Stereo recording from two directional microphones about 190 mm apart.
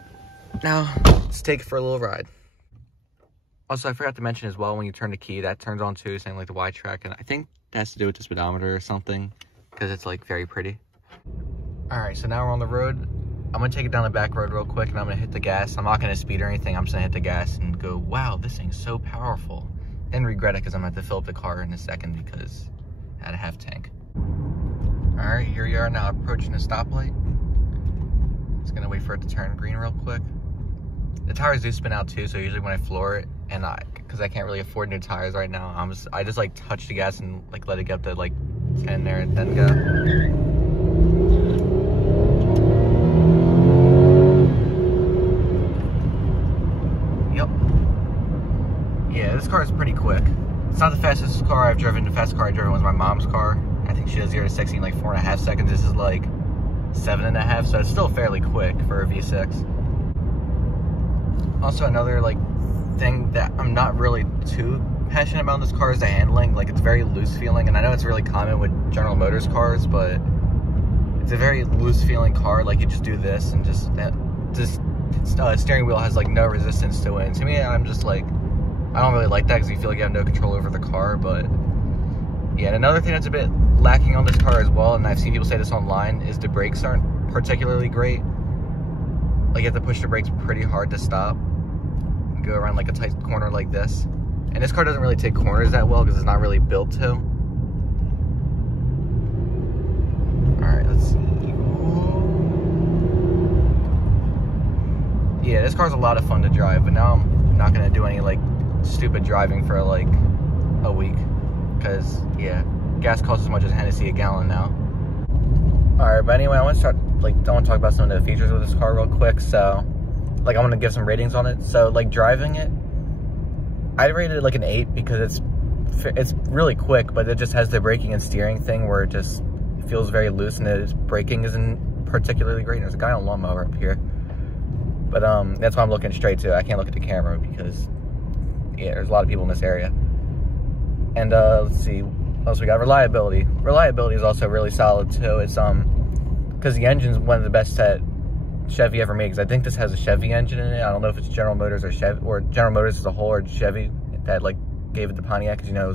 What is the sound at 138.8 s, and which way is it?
Speech, 10° left (ahead or behind).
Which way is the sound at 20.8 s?
15° right (ahead or behind).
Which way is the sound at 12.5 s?
10° right (ahead or behind).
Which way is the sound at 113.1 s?
10° right (ahead or behind).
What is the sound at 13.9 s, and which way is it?
Speech, 15° right (ahead or behind).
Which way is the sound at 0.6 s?
25° right (ahead or behind).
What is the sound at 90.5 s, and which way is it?
Speech, centre (ahead or behind).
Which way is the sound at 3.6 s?
10° right (ahead or behind).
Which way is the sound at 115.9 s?
10° left (ahead or behind).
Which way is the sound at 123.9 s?
10° left (ahead or behind).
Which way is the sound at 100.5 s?
Centre (ahead or behind).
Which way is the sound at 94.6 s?
15° right (ahead or behind).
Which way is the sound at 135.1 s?
10° left (ahead or behind).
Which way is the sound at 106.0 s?
15° right (ahead or behind).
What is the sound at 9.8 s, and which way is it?
Speech, 15° right (ahead or behind).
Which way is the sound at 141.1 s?
10° left (ahead or behind).